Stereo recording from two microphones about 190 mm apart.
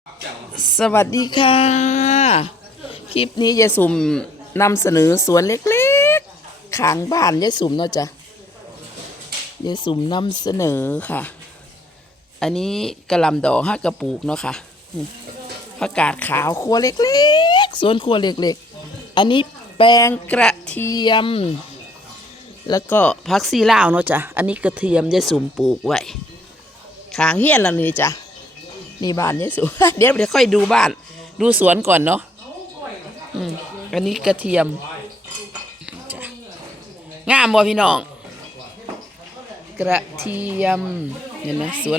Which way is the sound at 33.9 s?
Centre (ahead or behind).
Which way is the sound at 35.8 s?
10° right (ahead or behind).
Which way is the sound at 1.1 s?
20° left (ahead or behind).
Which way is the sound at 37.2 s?
5° right (ahead or behind).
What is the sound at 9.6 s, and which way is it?
Speech, 25° left (ahead or behind).